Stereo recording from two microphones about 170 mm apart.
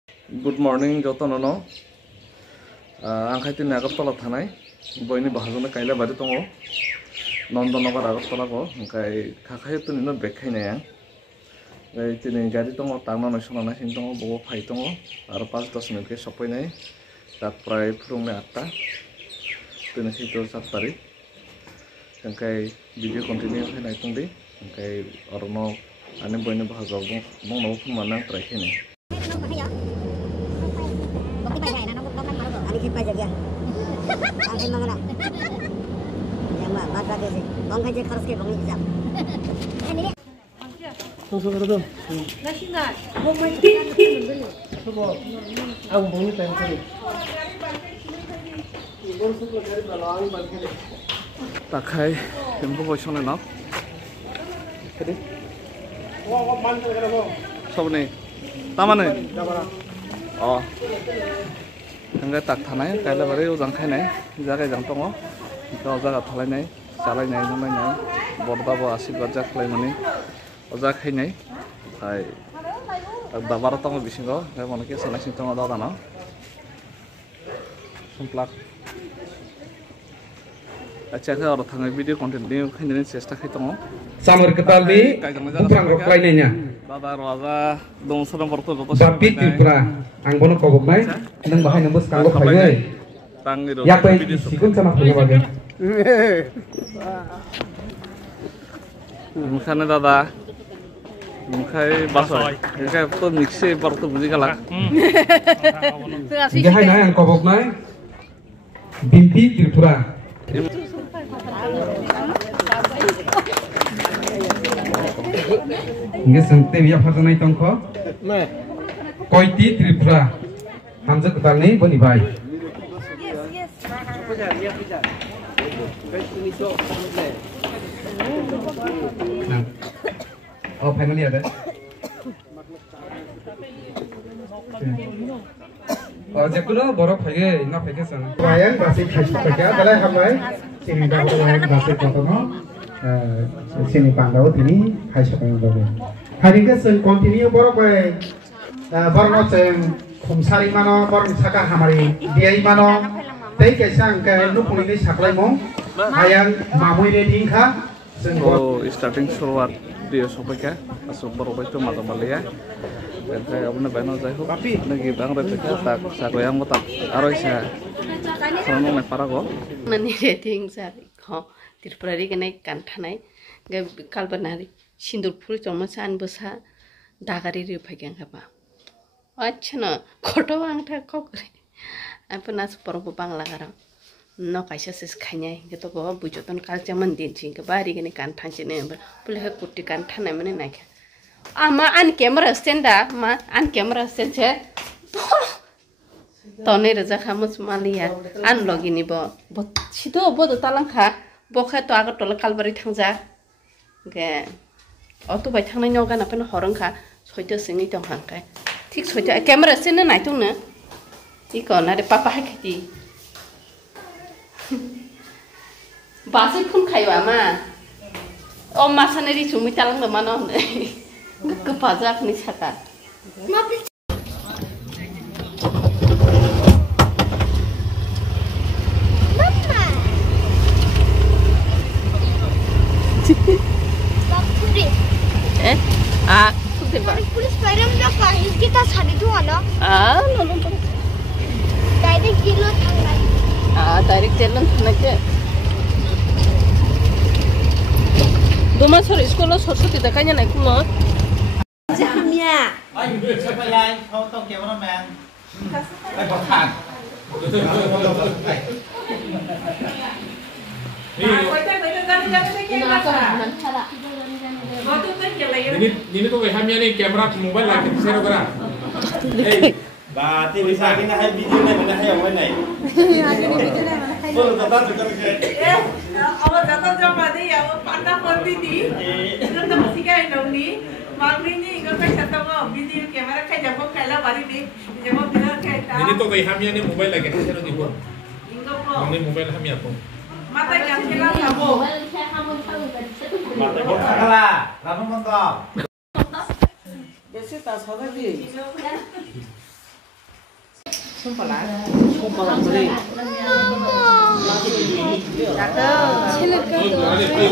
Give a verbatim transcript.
Good morning जतन आं खाइटिनि आगरतला थानाय बयनि बाहागोनो कायला बारि दङ नन्दनगर आगरतलाखौ ओंखाय खाखायतनिनो बेखायनाय आं दिनै गारि दङ थांनानै सनानायसिन दङ बबाव फाय दङ आरो पाँच दस मिनिटके सफैनाय दा प्राय फुंनि आठटा दिनै सैत्र सात तारिख ओंखाय भिडिअ कन्टिनिउ खालामनाय दंदि ओंखाय अरनो आंनि बयनि बाहागोआव बुंनांगौ फोरमायनो आं ट्राय खालामनाय Kita jaga, angin mana? Yang mana? Mata dia sih. Bang kerja keras ke bang hijab. Tunggu sebentar. Nasi nak, bang main kerja ni beli. Coba, aku bang ni tanya kali. Bang suka kerja dalam bang kerja. Tak kaya, tempo kosong ni nak. Kiri. Wah, wah mana kerja bang? Sob ni, taman ni. Oh. Hingga tak tanai, kaya baru ujang kaya jaga jang tongo, kita jaga thalai nai, jalai nai, nai nai, borda bo asik gajak klay mani, ujang kaya nai, hai, dabar tongo bisingo, kaya mana kaya sana sing tongo dah dana, sumplak, acak kaya orang thangai video content ni, kaya ni cesta kaya tongo. Samar ketal di, putrang roklay nainya. Bada raja dong sedang bertu bertu. Bapi tipra, anggono kogok nai, neng bahaya nembus kagok kaya. Ya apa ini sikun sama punya bagian. Mukanya dada, mukanya basah, mukanya tu mixi bertu buji kalak. Jahai nai ang kogok nai, bimpi tipra. Nggak sente biar pasang naik tongko. Koiti Tripura, Hamza ketal nih bani bay. Oh family ada. Oh jekulo borok pagi, nggak pagi sana. Bayang masih kasih kerja, kalau hamai sini dah bayang masih kotono. Sini pandau ini hai sekarang baru. Hari ini sen continue borok bay, borok sen kumsari mano, borok saka hamari dia mano, tapi kisah angka nupuni ini saklai mo, ayang mamui ini tingkah. Oh starting surat dia sopeka, asal borok itu mata malia. Kayak apa nih banyak saya tapi lagi bang mereka tak saklai yang mau tak aroisnya, soalnya mereka parago. Mani rating sar. ho tirprari kenai kantanai ga kalbanari sindur phul chomosan bosa dagari ri phagyang haba acha na khoto angtha kokre apna sporbo bangla gara no kaisa ses khanyai geto go bujoton kalchaman dinchi ga bari gene kantanchi ne pule kutti kantana mane nakha ama an camera stand da ma an camera stand che tone raja khamus malia an logini bo sido bo do talang kha bokha to aga tol kalbari thangja ge auto bai thangnai noga na pen horong kha soita singi tong hangkai thik soita camera stand na naitung na ti kona re papa khati basi phun khaiwa ma o masaneri sumi talang da mano ke pajak ni saka eh ah kude ba pulis param na ka kita sade do na ah no no direct kilo thang ah direct chelon thang je doma sor school lo soroti dekanya nai kulo jamia ai sai pai laiเขาต้องcameramanไอ้บ่ทางนี่ไปแต่ไหนกันกันไม่ได้กินนะini ini tuh kami ni kamera mobile lagi share kora. Eh, berarti bisa kita hai video ni mana hai yang mana? Boleh datang juga ke? Eh, awak datang jam berapa dia? Awak pandang pandi di. Kita mesti kaya nongni. Magni ni ingat kaya satu video kamera kaya jauh kaya bari di. Jauh bila kaya. Ini tuh kami ni mobile lagi share di bawah. Ingat apa? Ini mobile kami apa? Mata yang hilang kamu. Mata yang kalah. Kamu mantap. Biasa tak sahaja di. Sumpah lah. Sumpah lah beri. Cakap.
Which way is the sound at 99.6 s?
5° right (ahead or behind).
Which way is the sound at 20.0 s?
Centre (ahead or behind).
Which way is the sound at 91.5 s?
10° right (ahead or behind).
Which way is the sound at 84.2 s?
80° right.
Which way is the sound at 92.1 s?
10° left (ahead or behind).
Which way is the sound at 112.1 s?
80° right.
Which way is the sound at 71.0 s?
Centre (ahead or behind).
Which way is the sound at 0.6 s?
5° right (ahead or behind).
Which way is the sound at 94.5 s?
20° left (ahead or behind).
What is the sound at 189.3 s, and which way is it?
Speech, 10° left (ahead or behind).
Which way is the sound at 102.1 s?
Centre (ahead or behind).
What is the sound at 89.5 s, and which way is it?
A man's voice, 80° right.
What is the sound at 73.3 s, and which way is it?
Speech, centre (ahead or behind).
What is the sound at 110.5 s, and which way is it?
Speech, 10° left (ahead or behind).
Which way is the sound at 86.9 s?
Centre (ahead or behind).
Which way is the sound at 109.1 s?
45° left (ahead or behind).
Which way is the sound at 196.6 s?
5° left (ahead or behind).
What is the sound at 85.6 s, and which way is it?
A man's voice, 90° right.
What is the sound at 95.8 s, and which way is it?
Speech, 15° left (ahead or behind).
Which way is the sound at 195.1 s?
10° left (ahead or behind).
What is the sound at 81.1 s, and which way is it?
Speech, 5° right (ahead or behind).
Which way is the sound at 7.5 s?
Centre (ahead or behind).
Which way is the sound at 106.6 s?
50° right (ahead or behind).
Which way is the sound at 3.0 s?
Centre (ahead or behind).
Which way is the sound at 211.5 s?
5° left (ahead or behind).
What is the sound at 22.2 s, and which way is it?
Speech, centre (ahead or behind).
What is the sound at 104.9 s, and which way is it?
Speech, 20° right (ahead or behind).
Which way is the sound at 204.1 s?
10° left (ahead or behind).